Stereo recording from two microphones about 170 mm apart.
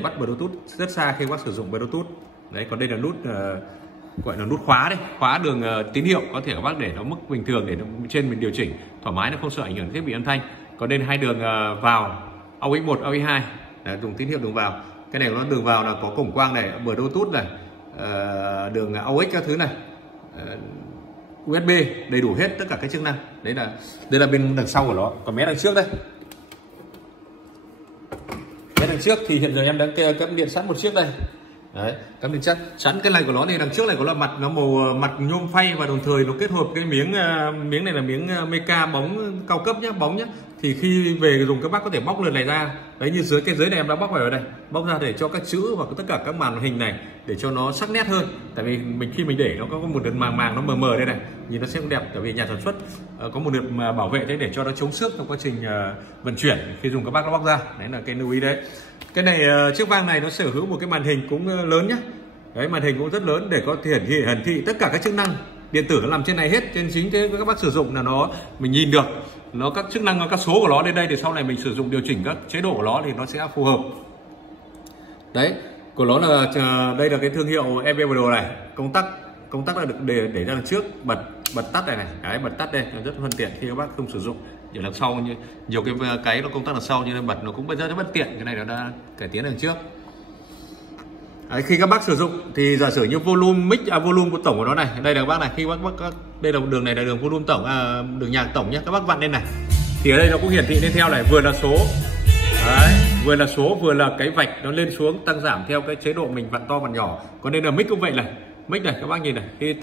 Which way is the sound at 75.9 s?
30° left (ahead or behind).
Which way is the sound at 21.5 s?
20° left (ahead or behind).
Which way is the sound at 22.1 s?
20° left (ahead or behind).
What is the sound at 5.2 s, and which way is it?
A man's voice, centre (ahead or behind).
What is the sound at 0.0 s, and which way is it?
A man's voice, 20° left (ahead or behind).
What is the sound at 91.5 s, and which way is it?
A man's voice, 15° left (ahead or behind).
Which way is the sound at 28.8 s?
25° left (ahead or behind).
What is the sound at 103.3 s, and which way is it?
A man's voice, 10° left (ahead or behind).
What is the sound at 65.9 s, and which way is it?
A man's voice, 20° left (ahead or behind).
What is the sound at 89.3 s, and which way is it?
A man's voice, 20° left (ahead or behind).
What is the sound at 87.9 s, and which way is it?
A man's voice, 5° left (ahead or behind).